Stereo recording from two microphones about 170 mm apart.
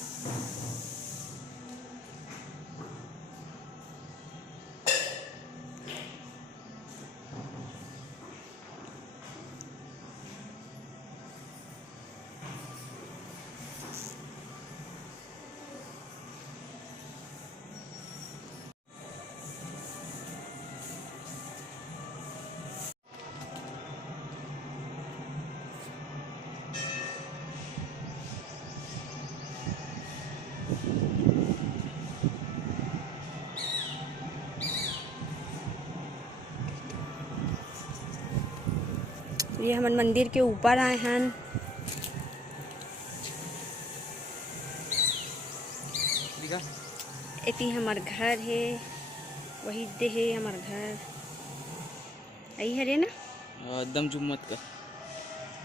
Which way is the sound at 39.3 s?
15° right (ahead or behind).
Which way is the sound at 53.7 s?
35° left (ahead or behind).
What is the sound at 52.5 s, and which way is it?
Speech, 5° left (ahead or behind).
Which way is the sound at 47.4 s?
5° left (ahead or behind).